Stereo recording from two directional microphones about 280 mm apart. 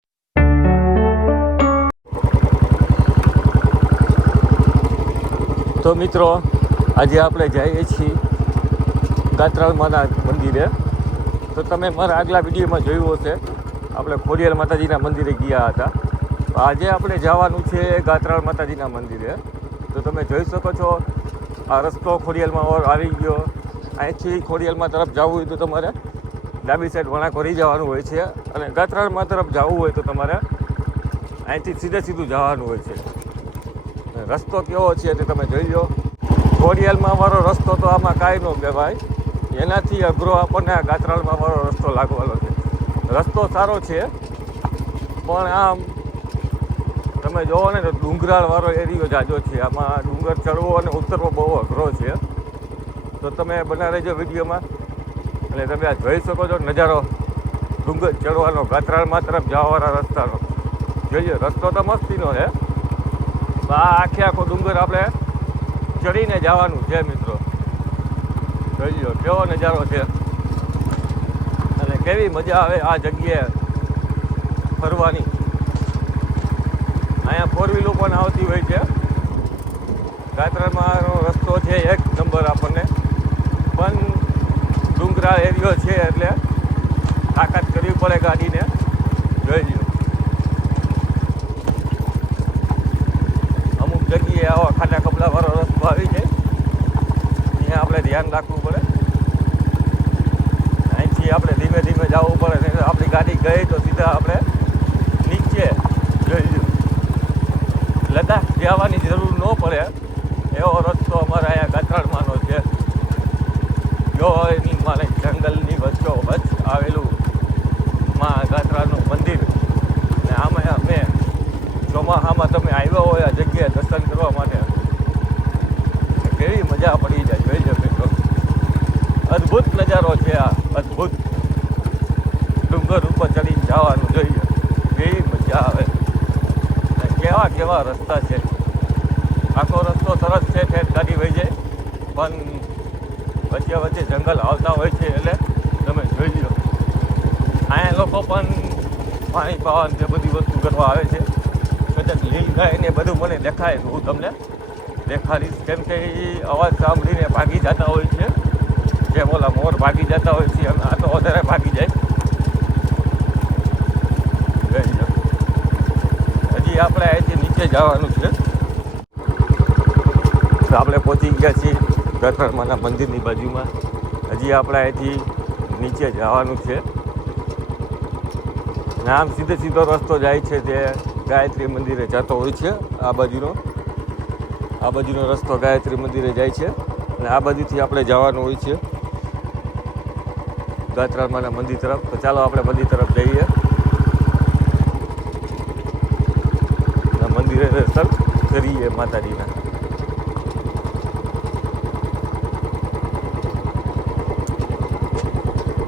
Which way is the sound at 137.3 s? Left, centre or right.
Centre.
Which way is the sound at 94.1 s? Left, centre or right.
Centre.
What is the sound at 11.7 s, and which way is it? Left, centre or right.
Speech, centre.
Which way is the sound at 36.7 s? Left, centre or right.
Centre.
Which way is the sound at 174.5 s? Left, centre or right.
Centre.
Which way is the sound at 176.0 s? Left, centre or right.
Centre.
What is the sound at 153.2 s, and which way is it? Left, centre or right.
Speech, centre.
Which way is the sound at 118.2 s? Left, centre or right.
Centre.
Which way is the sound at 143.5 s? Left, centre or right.
Centre.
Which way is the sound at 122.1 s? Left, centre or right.
Centre.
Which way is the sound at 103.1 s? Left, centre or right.
Centre.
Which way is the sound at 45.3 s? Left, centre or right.
Centre.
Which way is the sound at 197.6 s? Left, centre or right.
Centre.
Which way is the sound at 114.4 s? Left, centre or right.
Centre.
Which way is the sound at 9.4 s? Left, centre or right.
Centre.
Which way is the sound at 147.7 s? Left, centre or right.
Centre.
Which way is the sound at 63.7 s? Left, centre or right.
Centre.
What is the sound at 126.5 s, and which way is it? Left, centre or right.
Vehicle, centre.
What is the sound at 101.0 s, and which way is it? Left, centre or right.
Vehicle, centre.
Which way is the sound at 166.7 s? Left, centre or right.
Centre.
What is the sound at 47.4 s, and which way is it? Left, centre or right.
Speech, centre.